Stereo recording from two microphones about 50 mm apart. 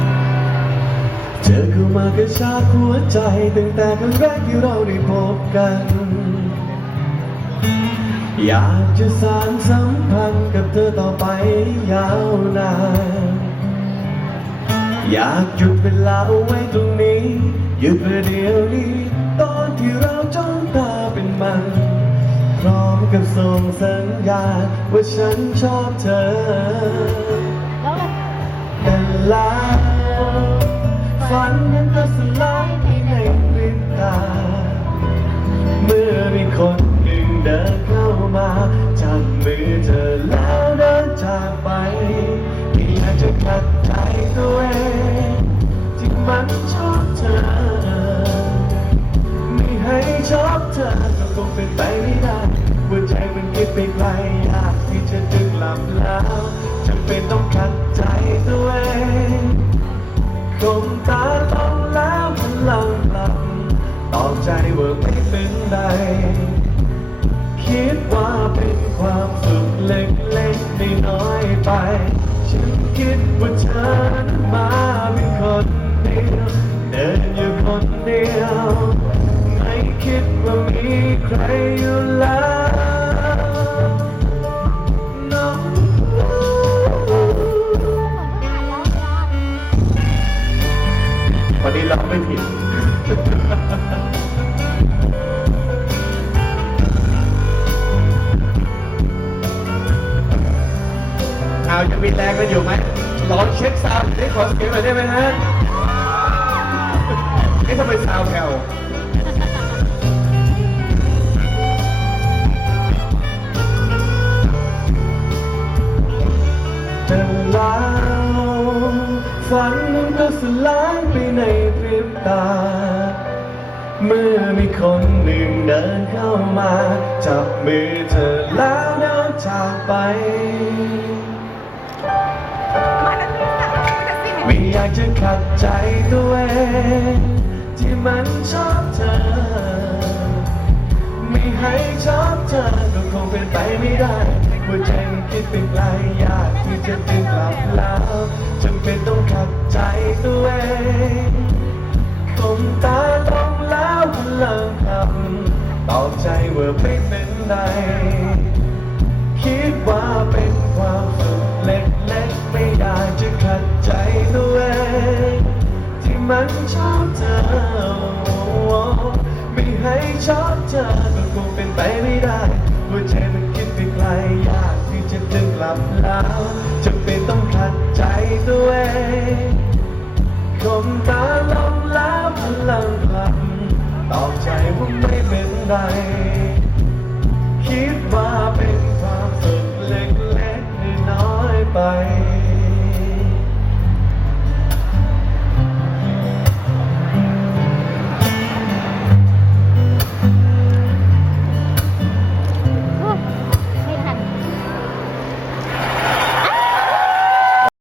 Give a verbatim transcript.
เธอเข้ามากระชากหัวใจตั้งแต่ครั้งแรกที่เราได้พบกันอยากจะสานสัมพันธ์กับเธอต่อไปยาวนานอยากหยุดเวลาเอาไว้ตรงนี้หยุดประเดี๋ยวนี้ตอนที่เราจ้องตาเป็นมันพร้อมกับส่งสัญญาณว่าฉันชอบเธอแต่แล้วฝันนั้นก็สลายไปในพริบตาเมื่อมีคนหนึ่งเดินเข้ามาจับมือเธอแล้วเดินจากไปไม่อยากจะขัดใจตัวเองที่มันชอบเธอไม่ให้ชอบเธอก็คงเป็นไปไม่ได้หัวใจมันคิดไปไกลอยากที่จะดึงหลับแล้วจำเป็นต้องขัดใจตัวเองคมตาต้องแล้วพลังพลังตอบใจว่าไม่เป็นไรคิดว่าเป็นความสุขเล็กๆน้อยๆไปฉันคิดว่าเธอมาเป็นคนเดียวเดินอยู่คนเดียวไม่คิดว่ามีใครอยู่แล้วน้องวันนี้เราไม่ผิดเอายังมีแรงกันอยู่ไหมลองเช็คซาวด์ได้ขอเสียงหน่อยได้ไหมฮะนี่ทำไมซาวด์แผ่วแต่แล้วฝันนั้นก็สลายไปในพริบตาเมื่อมีคนหนึ่งเดินเข้ามาจับมือเธอแล้วเดินจากไปไม่อยากจะขัดใจตัวเองที่มันชอบเธอไม่ให้ชอบเธอก็คงเป็นไปไม่ได้หัวใจมันคิดไปไกลอยากที่จะดึงกลับแล้วจำเป็นต้องขัดใจตัวเองคมตาต้องแล้วพลังคำตอบใจว่าไม่เป็นไรคิดว่าเป็นความสุขเล็กๆไม่อยากจะขัดใจตัวเองที่มันชอบเธอไม่ให้ชอบเธอก็คงเป็นไปไม่ได้หัวใจมันคิดไปไกลอยากที่จะดึงกลับแล้วจำเป็นต้องขัดใจตัวเองคมตาลงแล้วพลังกลับตอบใจว่าไม่เป็นไรคิดว่าเป็นความสุขเล็กๆน้อยๆไป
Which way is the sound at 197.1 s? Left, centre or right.
Centre.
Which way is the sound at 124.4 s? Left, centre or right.
Left.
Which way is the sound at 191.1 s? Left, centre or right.
Right.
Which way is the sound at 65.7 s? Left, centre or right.
Left.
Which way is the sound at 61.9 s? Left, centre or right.
Right.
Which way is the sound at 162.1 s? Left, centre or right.
Right.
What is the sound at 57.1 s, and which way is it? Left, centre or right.
Music, left.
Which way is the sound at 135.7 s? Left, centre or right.
Right.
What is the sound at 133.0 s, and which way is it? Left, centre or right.
Music, left.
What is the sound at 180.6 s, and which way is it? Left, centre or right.
Music, left.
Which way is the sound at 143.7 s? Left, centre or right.
Left.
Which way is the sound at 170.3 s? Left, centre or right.
Centre.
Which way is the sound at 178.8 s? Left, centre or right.
Right.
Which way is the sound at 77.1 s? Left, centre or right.
Left.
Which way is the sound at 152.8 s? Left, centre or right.
Right.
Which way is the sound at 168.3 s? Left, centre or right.
Left.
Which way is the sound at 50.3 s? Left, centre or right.
Right.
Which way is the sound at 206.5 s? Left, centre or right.
Right.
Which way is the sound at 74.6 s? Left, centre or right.
Left.